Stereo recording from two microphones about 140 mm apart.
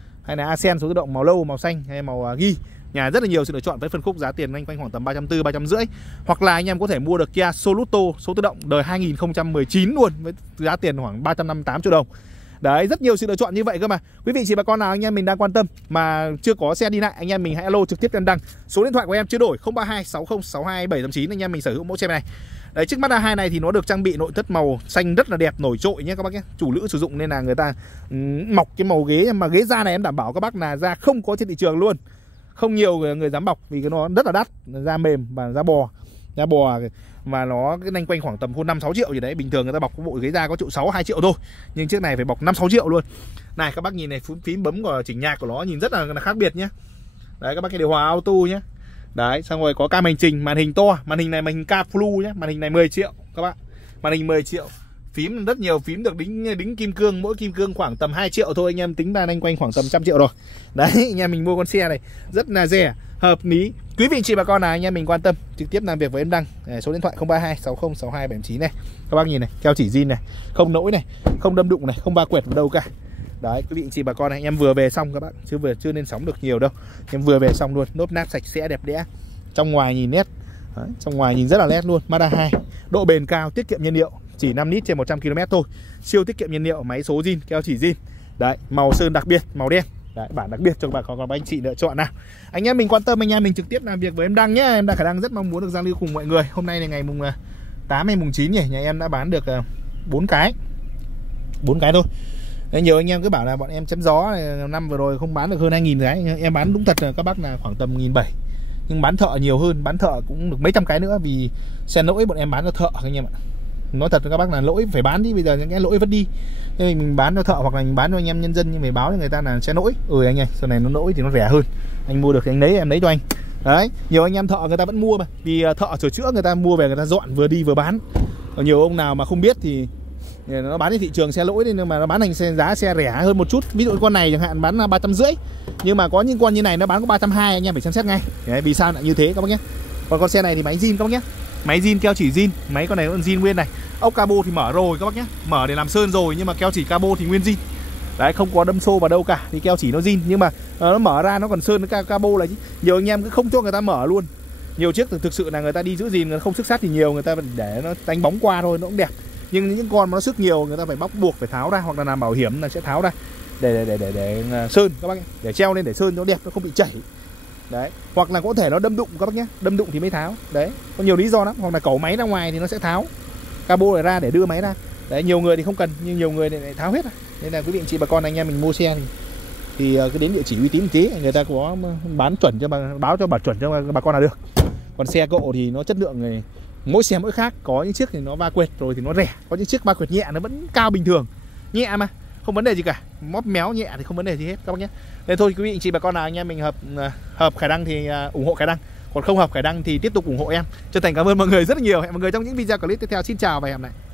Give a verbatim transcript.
hay là Asen số tự động màu lâu, màu xanh hay màu ghi. Nhà rất là nhiều sự lựa chọn với phân khúc giá tiền anh quanh khoảng tầm ba trăm tư mươi, ba trăm rưỡi. Hoặc là anh em có thể mua được Kia Sorento số tự động đời hai nghìn không trăm mười chín luôn với giá tiền khoảng ba trăm năm mươi tám triệu đồng. Đấy, rất nhiều sự lựa chọn như vậy cơ mà. Quý vị chị bà con nào anh em mình đang quan tâm mà chưa có xe đi lại, anh em mình hãy alo trực tiếp em Đăng. Số điện thoại của em chưa đổi không ba hai sáu không sáu hai bảy tám chín, anh em mình sở hữu mẫu xe này. Đấy, chiếc Mazda hai này thì nó được trang bị nội thất màu xanh rất là đẹp, nổi trội nhé các bác nhé. Chủ nữ sử dụng nên là người ta um, mọc cái màu ghế, mà ghế da này em đảm bảo các bác là da không có trên thị trường luôn. Không nhiều người dám bọc vì cái nó rất là đắt, da mềm và da bò. Da bò mà nó cái nanh quanh khoảng tầm hơn năm sáu triệu gì đấy. Bình thường người ta bọc cái bộ ghế da có triệu sáu, hai triệu thôi. Nhưng chiếc này phải bọc năm sáu triệu luôn. Này các bác nhìn này, phím bấm của chỉnh nhạc của nó nhìn rất là, là khác biệt nhé. Đấy các bác, cái điều hòa auto nhé. Đấy, xong rồi có cam hành trình, màn hình to. Màn hình này màn hình K Flu nhé. Màn hình này mười triệu các bạn. Màn hình mười triệu. Phím rất nhiều, phím được đính đính kim cương, mỗi kim cương khoảng tầm hai triệu thôi, anh em tính ra nanh quanh khoảng tầm trăm triệu rồi. Đấy, anh em mình mua con xe này rất là rẻ, hợp lý. Quý vị chị bà con nào anh em mình quan tâm trực tiếp làm việc với em Đăng. Số điện thoại không ba hai sáu không sáu hai bảy chín này. Các bác nhìn này, keo chỉ zin này, không nỗi này, không đâm đụng này, không va quẹt vào đâu cả. Đấy, quý vị chị bà con này, anh em vừa về xong các bạn, chứ vừa chưa nên sóng được nhiều đâu. Em vừa về xong luôn, nốt nát sạch sẽ đẹp đẽ. Trong ngoài nhìn nét. Đấy, trong ngoài nhìn rất là nét luôn. Mazda hai, độ bền cao, tiết kiệm nhiên liệu, chỉ năm lít trên một trăm ki lô mét thôi. Siêu tiết kiệm nhiên liệu, máy số zin, keo chỉ zin. Đấy, màu sơn đặc biệt, màu đen. Đấy, bản đặc biệt cho bà con các anh chị lựa chọn nào. Anh em mình quan tâm, anh em mình trực tiếp làm việc với em Đăng nhé. Em Đăng khả năng rất mong muốn được giao lưu cùng mọi người. Hôm nay là ngày mùng tám hay mùng chín nhỉ, nhà em đã bán được bốn cái. bốn cái thôi. Đấy, nhiều anh em cứ bảo là bọn em chém gió này, năm vừa rồi không bán được hơn hai nghìn cái. Em bán đúng thật là các bác là khoảng tầm một nghìn bảy trăm. Nhưng bán thợ nhiều hơn, bán thợ cũng được mấy trăm cái nữa, vì xe lỗi bọn em bán cho thợ anh em ạ. Nói thật với các bác là lỗi phải bán đi, bây giờ những cái lỗi vứt đi. Nên mình bán cho thợ hoặc là mình bán cho anh em nhân dân, nhưng phải báo cho người ta là xe lỗi. Ừ anh ơi, sau này nó lỗi thì nó rẻ hơn. Anh mua được thì anh lấy, em lấy cho anh. Đấy, nhiều anh em thợ người ta vẫn mua mà. Vì thợ sửa chữa người ta mua về người ta dọn vừa đi vừa bán. Còn nhiều ông nào mà không biết thì nó bán trên thị trường xe lỗi, nhưng mà nó bán thành xe, giá xe rẻ hơn một chút. Ví dụ con này chẳng hạn bán ba trăm rưỡi, nhưng mà có những con như này nó bán có ba trăm hai mươi, anh em phải xem xét ngay. Đấy, vì sao lại như thế các bác nhé. Còn con xe này thì máy zin các bác nhé. Máy zin, keo chỉ zin, máy con này nó zin nguyên này. Ốc cabo thì mở rồi các bác nhé, mở để làm sơn rồi, nhưng mà keo chỉ cabo thì nguyên zin. Đấy, không có đâm xô vào đâu cả, thì keo chỉ nó zin, nhưng mà nó mở ra nó còn sơn cái cabo là chứ. Nhiều anh em cứ không cho người ta mở luôn. Nhiều chiếc thực sự là người ta đi giữ gìn, người ta không sức sát thì nhiều, người ta để nó đánh bóng qua thôi nó cũng đẹp. Nhưng những con mà nó sức nhiều người ta phải bóc buộc phải tháo ra, hoặc là làm bảo hiểm là sẽ tháo ra để để để để, để sơn các bác nhé. Để treo lên để sơn nó đẹp, nó không bị chảy. Đấy, hoặc là có thể nó đâm đụng các bác nhé, đâm đụng thì mới tháo. Đấy, có nhiều lý do lắm, hoặc là cẩu máy ra ngoài thì nó sẽ tháo cabo này ra để đưa máy ra. Đấy, nhiều người thì không cần, nhưng nhiều người lại tháo hết. Nên là quý vị anh chị bà con anh em mình mua xe thì, thì cứ đến địa chỉ uy tín một tí, người ta có bán chuẩn cho bà, báo cho bà chuẩn cho bà con là được. Còn xe cộ thì nó chất lượng này, mỗi xe mỗi khác. Có những chiếc thì nó va quệt rồi thì nó rẻ, có những chiếc va quệt nhẹ nó vẫn cao bình thường, nhẹ mà không vấn đề gì cả, móp méo nhẹ thì không vấn đề gì hết các bác nhé. Nên thôi quý vị anh chị bà con nào anh em mình hợp hợp Khải Đăng thì ủng hộ Khải Đăng, còn không hợp Khải Đăng thì tiếp tục ủng hộ em. Chân thành cảm ơn mọi người rất là nhiều. Hẹn mọi người trong những video clip tiếp theo. Xin chào và hẹn gặp lại.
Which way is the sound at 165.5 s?
5° right (ahead or behind).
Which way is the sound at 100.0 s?
25° right (ahead or behind).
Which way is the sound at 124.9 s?
40° right (ahead or behind).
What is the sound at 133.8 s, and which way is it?
Speech, 40° right (ahead or behind).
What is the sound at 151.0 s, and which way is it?
Speech, 20° right (ahead or behind).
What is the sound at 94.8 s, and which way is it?
Speech, 20° right (ahead or behind).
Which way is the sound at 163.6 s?
10° left (ahead or behind).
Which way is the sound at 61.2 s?
10° left (ahead or behind).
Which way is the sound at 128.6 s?
45° right (ahead or behind).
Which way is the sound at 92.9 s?
30° left (ahead or behind).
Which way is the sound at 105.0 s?
25° right (ahead or behind).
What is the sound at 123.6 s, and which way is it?
Speech, 25° right (ahead or behind).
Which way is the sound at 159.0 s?
20° left (ahead or behind).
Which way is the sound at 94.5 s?
45° right (ahead or behind).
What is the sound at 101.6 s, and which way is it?
Speech, 45° right (ahead or behind).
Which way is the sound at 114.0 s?
30° right (ahead or behind).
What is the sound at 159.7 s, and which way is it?
Speech, 25° right (ahead or behind).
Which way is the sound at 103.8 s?
20° right (ahead or behind).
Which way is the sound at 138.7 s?
35° right (ahead or behind).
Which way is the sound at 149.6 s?
25° left (ahead or behind).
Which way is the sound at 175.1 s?
10° right (ahead or behind).